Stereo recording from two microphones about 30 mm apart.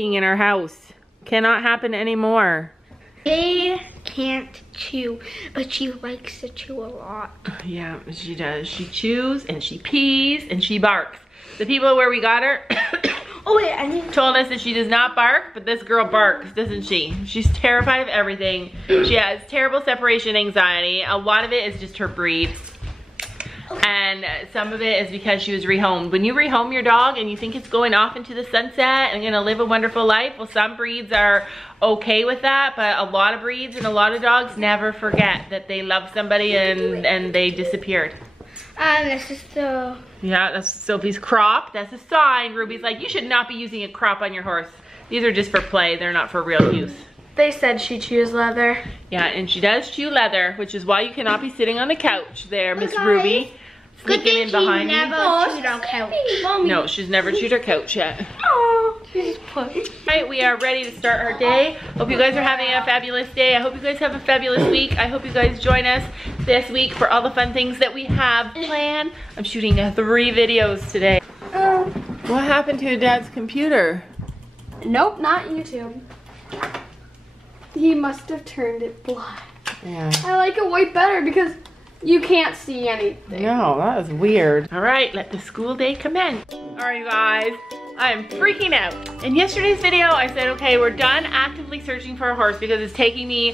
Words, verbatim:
in our house. Cannot happen anymore. They can't chew, but she likes to chew a lot. Yeah, she does. She chews and she pees and she barks. The people where we got her oh, wait, I need told us that she does not bark, but this girl barks, doesn't she? She's terrified of everything. She has terrible separation anxiety. A lot of it is just her breed. And some of it is because she was rehomed. When you rehome your dog and you think it's going off into the sunset and gonna live a wonderful life, well, some breeds are okay with that, but a lot of breeds and a lot of dogs never forget that they love somebody and, and they disappeared. Um, this is the... Yeah, that's Sophie's crop. That's a sign. Ruby's like, you should not be using a crop on your horse. These are just for play. They're not for real use. They said she chews leather. Yeah, and she does chew leather, which is why you cannot be sitting on the couch there, Miss okay. Ruby. Good thing in behind she never you. chewed our couch. Mommy. No, she's never chewed her couch yet. Oh, she's put. Alright, we are ready to start our day. Hope you guys are having a fabulous day. I hope you guys have a fabulous week. I hope you guys join us this week for all the fun things that we have planned. I'm shooting uh, three videos today. Uh, what happened to your dad's computer? Nope, not YouTube. He must have turned it black. Yeah. I like it white better because you can't see anything. No, that is weird. All right, let the school day commence. All right, you guys, I'm freaking out. In yesterday's video, I said, okay, we're done actively searching for a horse because it's taking me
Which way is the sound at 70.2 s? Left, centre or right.
Centre.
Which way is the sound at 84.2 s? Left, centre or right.
Centre.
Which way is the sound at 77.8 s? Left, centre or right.
Centre.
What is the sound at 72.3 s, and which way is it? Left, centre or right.
Speech, centre.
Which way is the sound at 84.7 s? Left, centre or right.
Centre.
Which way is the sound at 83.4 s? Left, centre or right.
Right.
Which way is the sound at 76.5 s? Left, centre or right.
Centre.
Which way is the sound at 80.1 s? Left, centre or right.
Centre.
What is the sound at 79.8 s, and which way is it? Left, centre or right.
A woman's voice, centre.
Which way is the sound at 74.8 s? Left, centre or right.
Right.